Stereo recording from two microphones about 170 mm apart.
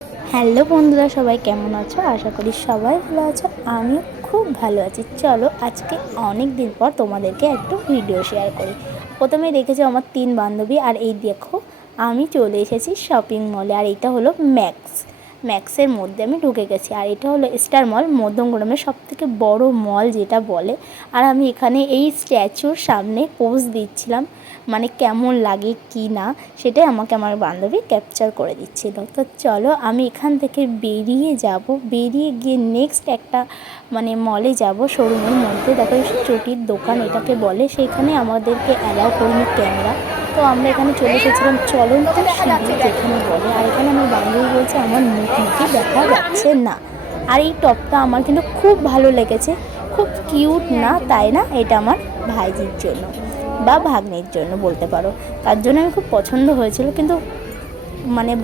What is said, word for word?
Hello বন্ধুরা, সবাই কেমন আছো? আশা করি সবাই ভালো আছো। আমি খুব ভালো আছি। চলো আজকে অনেক দিন পর তোমাদেরকে একটু ভিডিও শেয়ার করি। প্রথমে দেখেছো আমার তিন বান্ধবী, আর এই দেখো আমি চলে এসেছি শপিং মলে। আর এটা হলো ম্যাক্স ম্যাক্সের মধ্যে আমি ঢুকে গেছি। আর এটা হলো স্টার মল, মধ্যমগ্রামের সবথেকে বড় মল যেটা বলে। আর আমি এখানে এই স্ট্যাচুর সামনে পোজ দিচ্ছিলাম, মানে কেমন লাগে কি না সেটাই আমাকে আমার বান্ধবী ক্যাপচার করে দিচ্ছিল। তো চলো আমি এখান থেকে বেরিয়ে যাব, বেরিয়ে গিয়ে নেক্সট একটা মানে মলে যাব, শোরুমের মধ্যে। দেখো চটির দোকান এটাকে বলে, সেখানে আমাদেরকে অ্যালাউ করিনি ক্যামেরা। তো আমরা এখানে চলে এসেছিলাম চলন্ত সিঁড়ি যেখানে বলে। আর এখানে আমার বান্ধবী বলছে আমার মুখ মুখে দেখা যাচ্ছে না। আর এই টপটা আমার কিন্তু খুব ভালো লেগেছে, খুব কিউট না তাই না? এটা আমার ভাইজির জন্য বা ভাগ্নির জন্য বলতে পারো, তার জন্য আমি খুব পছন্দ হয়েছিল। কিন্তু মানে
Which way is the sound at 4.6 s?
15° right (ahead or behind).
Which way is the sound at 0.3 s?
25° right (ahead or behind).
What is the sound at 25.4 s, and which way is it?
A woman's voice, 15° right (ahead or behind).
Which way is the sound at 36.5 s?
10° right (ahead or behind).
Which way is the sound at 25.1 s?
Centre (ahead or behind).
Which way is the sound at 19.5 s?
10° right (ahead or behind).